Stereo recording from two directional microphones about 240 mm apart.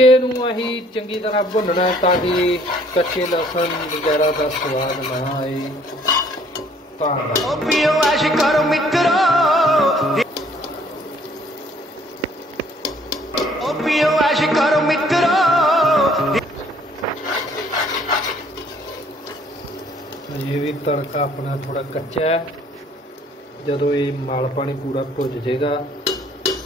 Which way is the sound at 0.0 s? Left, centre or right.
Left.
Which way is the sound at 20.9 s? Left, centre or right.
Left.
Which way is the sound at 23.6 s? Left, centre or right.
Left.